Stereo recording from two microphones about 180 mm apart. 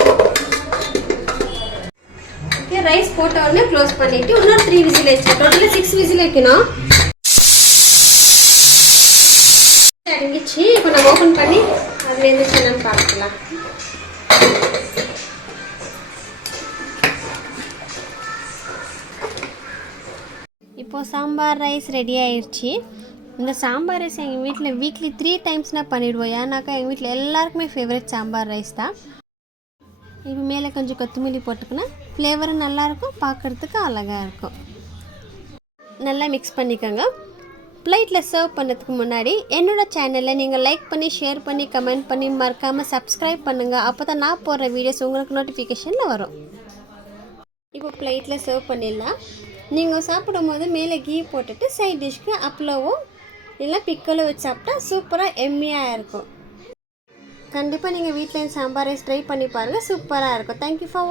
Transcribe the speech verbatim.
Okay, rice போட்ட உடனே close பண்ணிட்டு இன்னொரு த்ரீ விசில் வச்சு டோட்டலா சிக்ஸ் விசில் வைக்கணும். அடங்கிச்சு. இப்போ நம்ம ஓபன் பண்ணி அதுல இருந்து என்னன்னு பார்க்கலாம். இப்போ சாம்பார் ரைஸ் ரெடி ஆயிடுச்சு. இந்த சாம்பார் ரைஸ் எங்கள் வீட்டில் வீக்லி த்ரீ டைம்ஸ்னால் பண்ணிவிடுவோம். ஏன்னாக்கா எங்கள் வீட்டில் எல்லாருக்குமே ஃபேவரட் சாம்பார் ரைஸ் தான். இப்போ மேலே கொஞ்சம் கொத்தமல்லி போட்டுக்கணும். ஃப்ளேவரும் நல்லாயிருக்கும், பார்க்குறதுக்கு அழகாக இருக்கும். நல்லா மிக்ஸ் பண்ணிக்கோங்க. பிளேட்டில் சர்வ் பண்ணுறதுக்கு முன்னாடி என்னோடய சேனலில் நீங்கள் லைக் பண்ணி ஷேர் பண்ணி கமெண்ட் பண்ணி மறக்காமல் சப்ஸ்கிரைப் பண்ணுங்கள். அப்போ தான் நான் போடுற வீடியோஸ் உங்களுக்கு நோட்டிஃபிகேஷனில் வரும். இப்போ பிளேட்டில் சர்வ் பண்ணிடலாம். நீங்கள் சாப்பிடும் போது மேலே கீ போட்டுட்டு சைட் டிஷ்க்கு அப்பளவோ இல்லை பிக்கலோ வச்சு சாப்பிட்டா சூப்பராக எம்மியாக இருக்கும். கண்டிப்பாக நீங்கள் வீட்டில் சாம்பார் ரைஸ் ட்ரை பண்ணி பாருங்கள், சூப்பராக இருக்கும். Thank you for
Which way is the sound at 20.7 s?
30° right (ahead or behind).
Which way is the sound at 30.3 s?
25° right (ahead or behind).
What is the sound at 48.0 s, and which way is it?
A woman's voice, 35° right (ahead or behind).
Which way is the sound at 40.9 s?
25° right (ahead or behind).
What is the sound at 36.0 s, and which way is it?
A woman's voice, 30° right (ahead or behind).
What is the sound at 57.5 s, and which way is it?
Speech, 20° right (ahead or behind).